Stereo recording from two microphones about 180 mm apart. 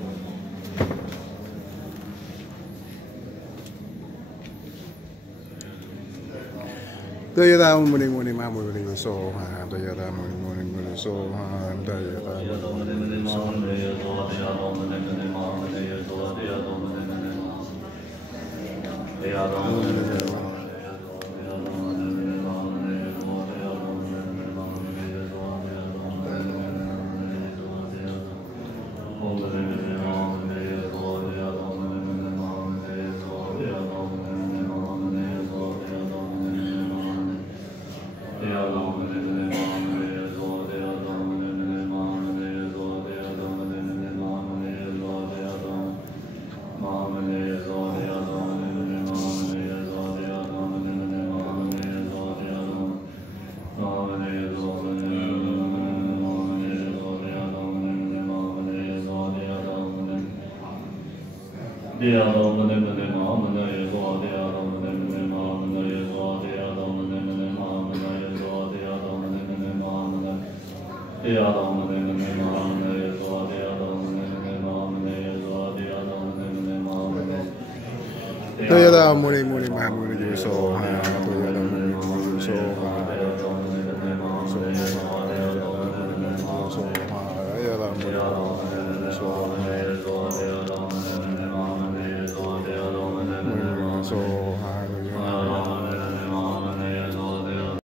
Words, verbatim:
Toyota morning morning ma morning so ha Toyota morning morning morning so ha Toyota morning so Toyota morning morning ma morning so ha Toyota morning morning so ha so so ha Toyota morning so so ha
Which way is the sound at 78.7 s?
20° left (ahead or behind).